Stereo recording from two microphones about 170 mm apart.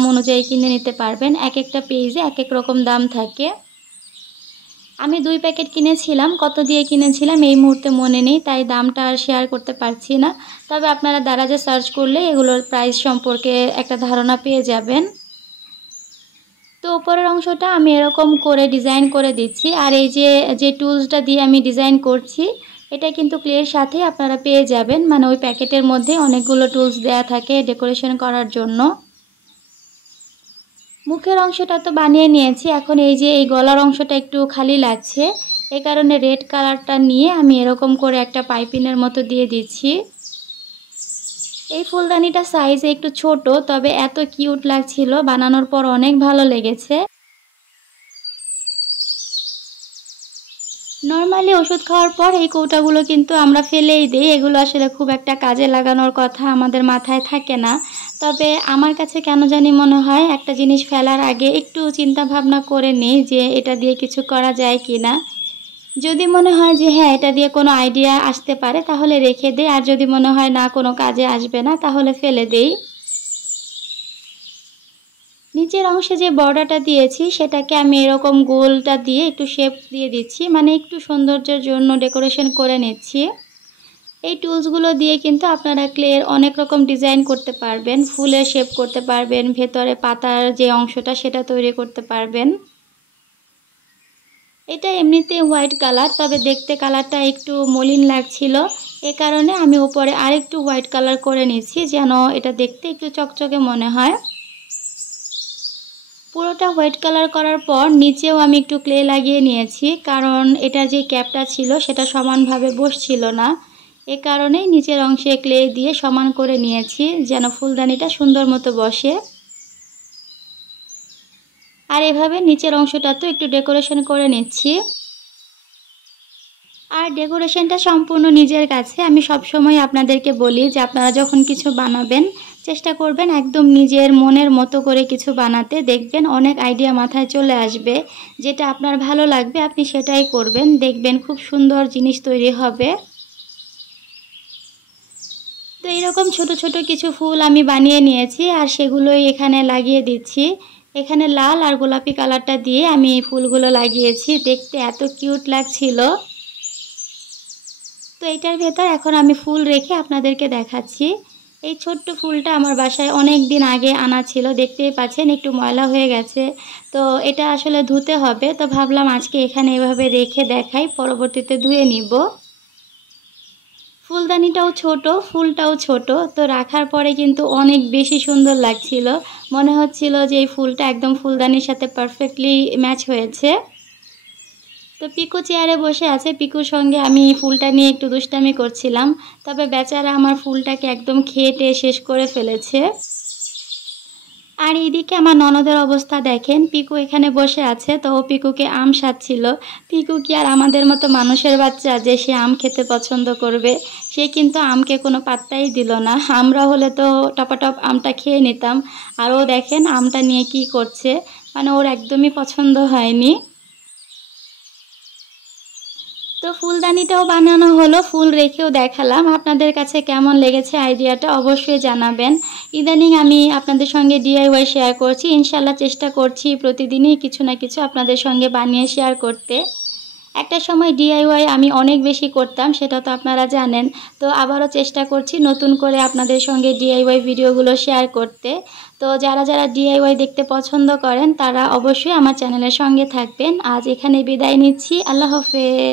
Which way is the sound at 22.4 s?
35° right (ahead or behind).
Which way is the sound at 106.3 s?
40° right (ahead or behind).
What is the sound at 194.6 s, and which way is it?
A woman's voice, 45° right (ahead or behind).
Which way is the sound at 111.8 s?
40° right (ahead or behind).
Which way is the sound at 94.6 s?
40° right (ahead or behind).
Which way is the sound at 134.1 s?
45° right (ahead or behind).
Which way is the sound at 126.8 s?
45° right (ahead or behind).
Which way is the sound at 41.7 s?
35° right (ahead or behind).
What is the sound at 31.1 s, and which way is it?
A woman's voice, 35° right (ahead or behind).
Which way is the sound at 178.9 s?
40° right (ahead or behind).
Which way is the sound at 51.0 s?
45° right (ahead or behind).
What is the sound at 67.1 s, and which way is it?
Speech, 40° right (ahead or behind).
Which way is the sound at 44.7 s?
40° right (ahead or behind).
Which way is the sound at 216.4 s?
40° right (ahead or behind).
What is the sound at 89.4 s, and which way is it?
A woman's voice, 40° right (ahead or behind).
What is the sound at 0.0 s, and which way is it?
A woman's voice, 30° right (ahead or behind).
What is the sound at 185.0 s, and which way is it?
A woman's voice, 40° right (ahead or behind).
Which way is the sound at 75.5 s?
35° right (ahead or behind).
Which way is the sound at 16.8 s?
35° right (ahead or behind).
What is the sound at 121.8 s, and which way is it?
A woman's voice, 40° right (ahead or behind).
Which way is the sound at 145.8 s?
45° right (ahead or behind).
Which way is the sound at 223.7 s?
40° right (ahead or behind).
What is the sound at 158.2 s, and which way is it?
Speech, 45° right (ahead or behind).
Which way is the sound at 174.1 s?
45° right (ahead or behind).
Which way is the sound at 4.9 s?
35° right (ahead or behind).